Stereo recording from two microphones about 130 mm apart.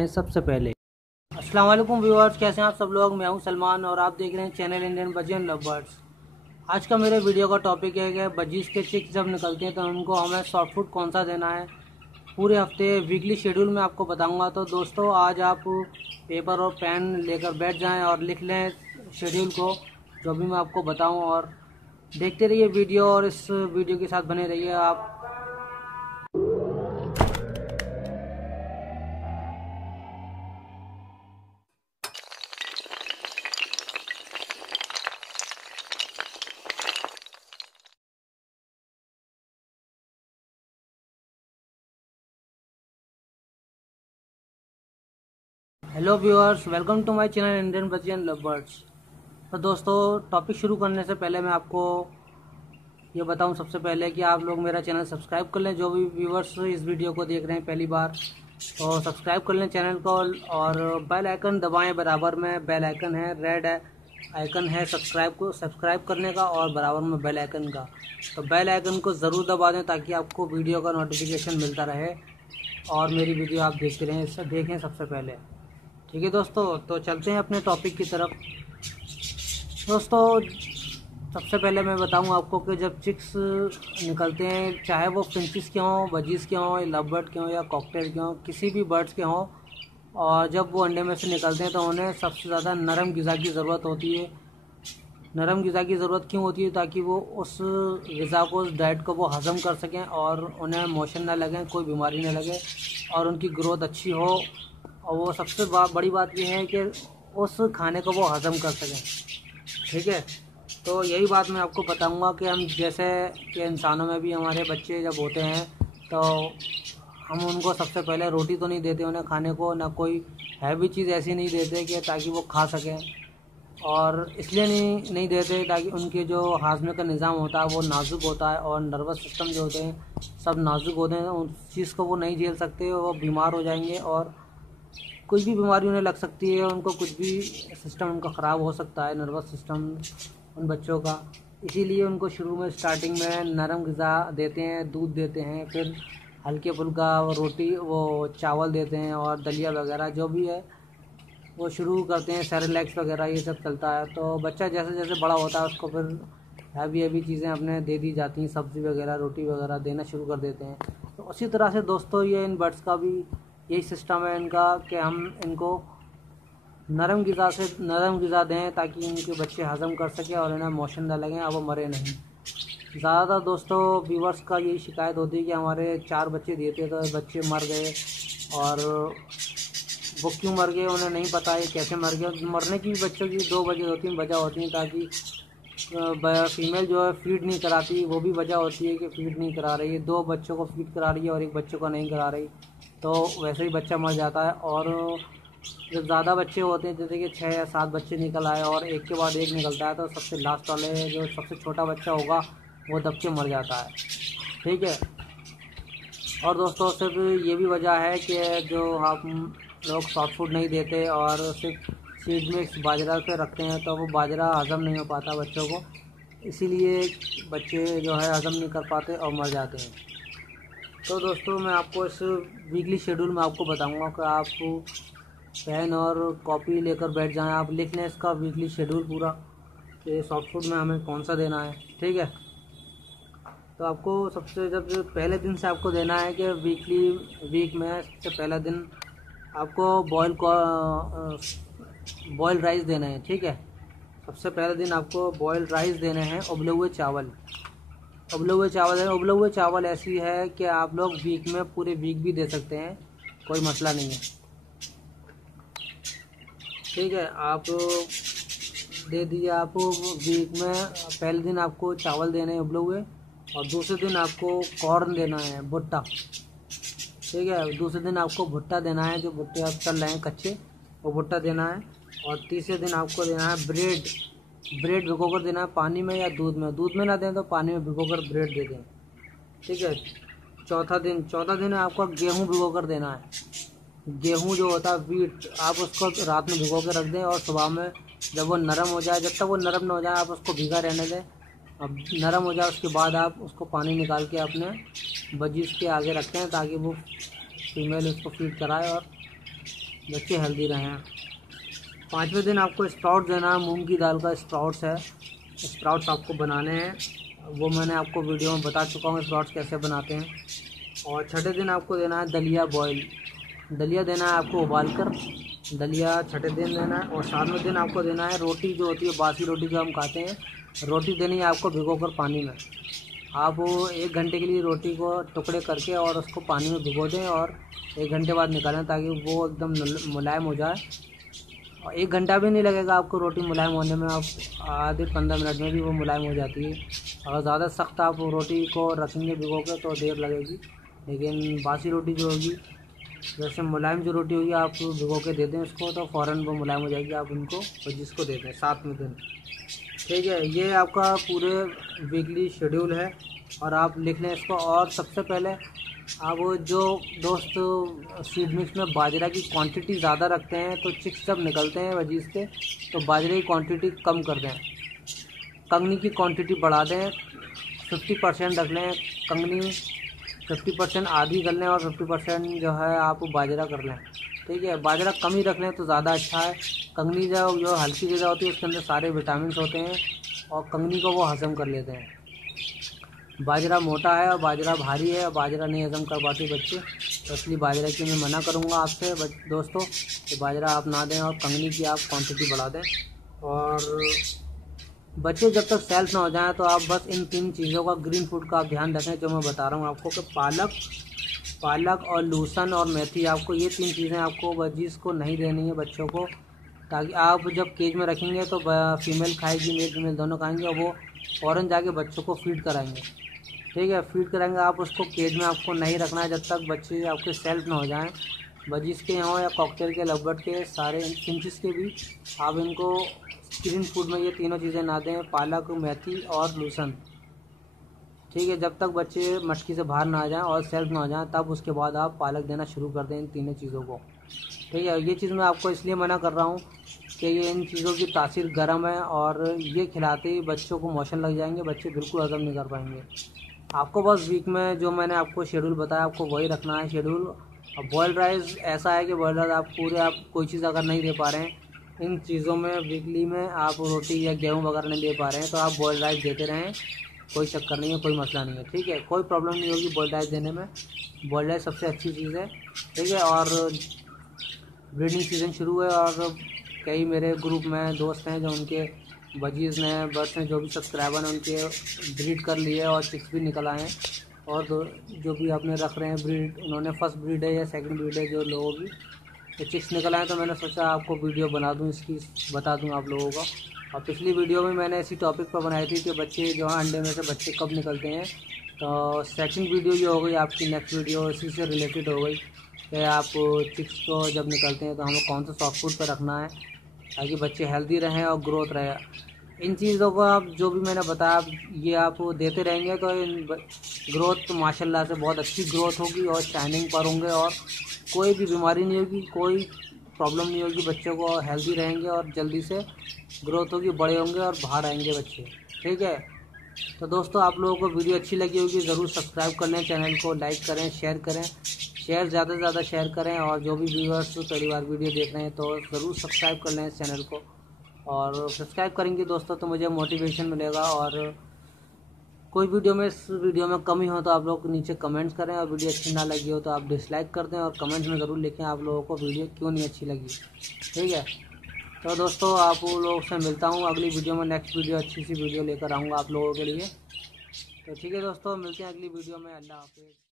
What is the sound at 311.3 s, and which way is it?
A man's voice, 10° right (ahead or behind).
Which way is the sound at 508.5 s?
15° right (ahead or behind).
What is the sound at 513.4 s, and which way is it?
Speech, 15° right (ahead or behind).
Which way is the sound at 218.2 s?
5° right (ahead or behind).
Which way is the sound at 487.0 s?
5° right (ahead or behind).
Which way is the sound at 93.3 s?
20° right (ahead or behind).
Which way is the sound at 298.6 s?
10° right (ahead or behind).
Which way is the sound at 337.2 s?
10° right (ahead or behind).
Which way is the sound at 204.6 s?
20° right (ahead or behind).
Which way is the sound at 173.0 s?
20° right (ahead or behind).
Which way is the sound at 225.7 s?
20° right (ahead or behind).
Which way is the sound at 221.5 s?
20° right (ahead or behind).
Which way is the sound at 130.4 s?
20° right (ahead or behind).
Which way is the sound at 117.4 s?
25° right (ahead or behind).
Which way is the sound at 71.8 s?
20° right (ahead or behind).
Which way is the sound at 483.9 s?
15° right (ahead or behind).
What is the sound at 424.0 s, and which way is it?
A man's voice, 20° right (ahead or behind).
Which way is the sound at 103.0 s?
20° right (ahead or behind).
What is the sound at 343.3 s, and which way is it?
Speech, 10° right (ahead or behind).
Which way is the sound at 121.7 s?
40° right (ahead or behind).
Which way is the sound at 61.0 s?
10° right (ahead or behind).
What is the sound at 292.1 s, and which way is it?
Speech, 15° right (ahead or behind).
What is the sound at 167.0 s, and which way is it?
Speech, 20° right (ahead or behind).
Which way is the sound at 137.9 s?
15° right (ahead or behind).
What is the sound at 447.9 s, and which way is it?
Speech, 25° right (ahead or behind).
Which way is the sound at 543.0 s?
5° right (ahead or behind).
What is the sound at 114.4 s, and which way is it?
Speech, 35° right (ahead or behind).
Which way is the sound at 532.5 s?
20° right (ahead or behind).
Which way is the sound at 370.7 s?
15° right (ahead or behind).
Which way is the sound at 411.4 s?
20° right (ahead or behind).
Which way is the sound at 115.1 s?
20° right (ahead or behind).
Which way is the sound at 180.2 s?
30° right (ahead or behind).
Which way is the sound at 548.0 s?
15° right (ahead or behind).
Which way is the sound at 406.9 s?
20° right (ahead or behind).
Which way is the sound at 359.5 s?
25° right (ahead or behind).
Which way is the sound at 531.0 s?
20° right (ahead or behind).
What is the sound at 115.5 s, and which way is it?
Bird, 35° right (ahead or behind).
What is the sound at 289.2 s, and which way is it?
Speech, 10° right (ahead or behind).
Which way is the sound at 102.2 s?
35° right (ahead or behind).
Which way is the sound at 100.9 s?
20° right (ahead or behind).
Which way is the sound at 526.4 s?
25° right (ahead or behind).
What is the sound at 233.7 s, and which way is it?
A man's voice, 5° right (ahead or behind).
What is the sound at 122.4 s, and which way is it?
A man's voice, 30° right (ahead or behind).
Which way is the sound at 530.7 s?
Centre (ahead or behind).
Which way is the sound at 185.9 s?
20° right (ahead or behind).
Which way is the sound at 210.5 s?
20° right (ahead or behind).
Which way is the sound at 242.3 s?
10° right (ahead or behind).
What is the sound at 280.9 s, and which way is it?
Speech, 5° right (ahead or behind).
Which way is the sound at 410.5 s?
5° right (ahead or behind).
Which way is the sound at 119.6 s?
20° right (ahead or behind).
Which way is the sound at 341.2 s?
5° right (ahead or behind).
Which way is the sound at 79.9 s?
20° right (ahead or behind).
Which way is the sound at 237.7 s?
25° right (ahead or behind).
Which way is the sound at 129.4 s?
40° right (ahead or behind).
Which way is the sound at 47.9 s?
20° right (ahead or behind).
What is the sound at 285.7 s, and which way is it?
Speech, 10° right (ahead or behind).